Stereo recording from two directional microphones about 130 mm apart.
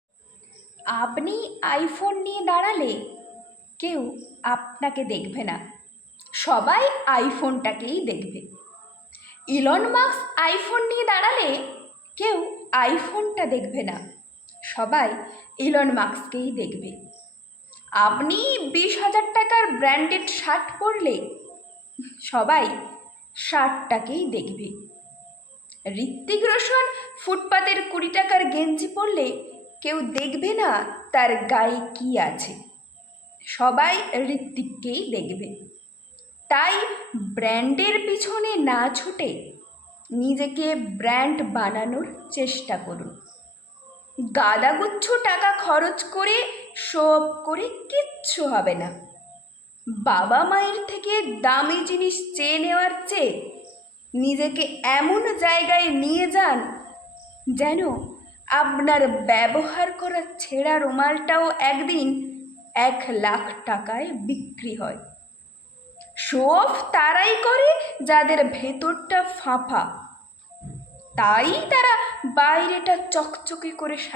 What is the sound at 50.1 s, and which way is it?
A woman's voice, 15° left (ahead or behind).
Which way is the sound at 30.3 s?
10° left (ahead or behind).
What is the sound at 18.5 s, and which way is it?
A woman's voice, 15° left (ahead or behind).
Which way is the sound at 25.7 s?
15° left (ahead or behind).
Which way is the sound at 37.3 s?
15° left (ahead or behind).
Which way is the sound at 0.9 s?
15° left (ahead or behind).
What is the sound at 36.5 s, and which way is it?
A woman's voice, 15° left (ahead or behind).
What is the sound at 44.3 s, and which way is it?
A woman's voice, 15° left (ahead or behind).